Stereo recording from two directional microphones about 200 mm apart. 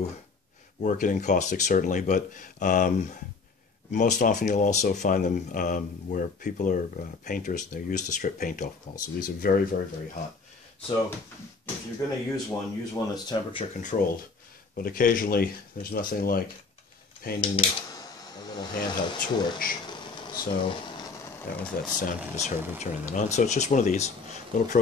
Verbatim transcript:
work in caustic, certainly, but um, most often you'll also find them um, where people are uh, painters, they're used to strip paint off walls. So these are very, very, very hot. So if you're going to use one, use one that's temperature controlled. But occasionally there's nothing like painting with a little handheld torch. So that was that sound you just heard me turning it on. So it's just one of these little pro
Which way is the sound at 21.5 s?
45° left (ahead or behind).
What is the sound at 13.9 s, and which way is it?
Speech, 35° left (ahead or behind).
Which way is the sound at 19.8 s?
20° left (ahead or behind).